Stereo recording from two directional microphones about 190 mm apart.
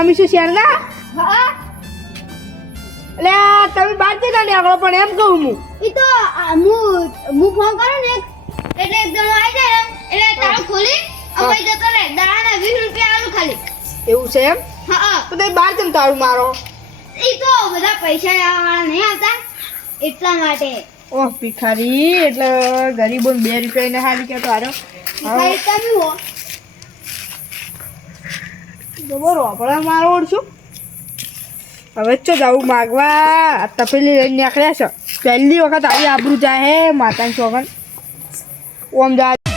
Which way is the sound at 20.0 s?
35° left (ahead or behind).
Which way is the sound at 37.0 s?
10° right (ahead or behind).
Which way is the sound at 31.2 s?
10° right (ahead or behind).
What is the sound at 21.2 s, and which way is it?
Speech, 20° right (ahead or behind).